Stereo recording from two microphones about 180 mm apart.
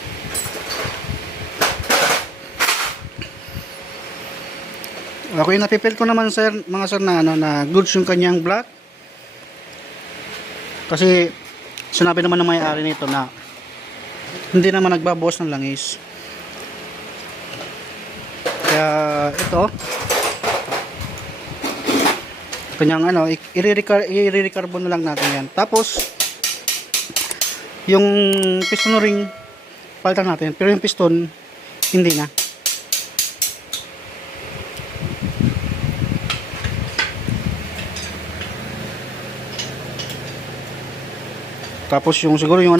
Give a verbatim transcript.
Okay, napipil ko naman sir, mga sir na, ano, na goods yung kanyang block. Kasi sinabi naman ng may-ari nito na hindi naman nagbabawas ng langis. Kaya ito kanyang ano, i-recarbon na lang natin yan. Tapos yung piston ring palitan natin, pero yung piston hindi na. Tapos yung siguro yung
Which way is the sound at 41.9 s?
10° left (ahead or behind).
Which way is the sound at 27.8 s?
20° left (ahead or behind).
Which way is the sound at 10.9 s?
25° left (ahead or behind).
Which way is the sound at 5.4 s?
10° left (ahead or behind).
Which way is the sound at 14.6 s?
5° left (ahead or behind).